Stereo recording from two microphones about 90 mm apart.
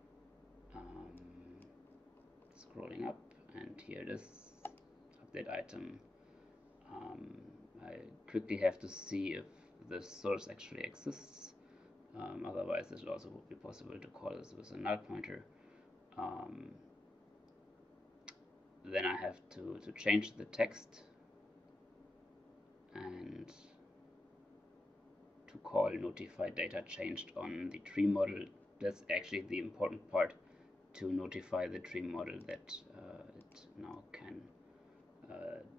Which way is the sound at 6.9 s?
5° right (ahead or behind).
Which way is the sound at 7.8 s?
10° right (ahead or behind).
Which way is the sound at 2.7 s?
10° right (ahead or behind).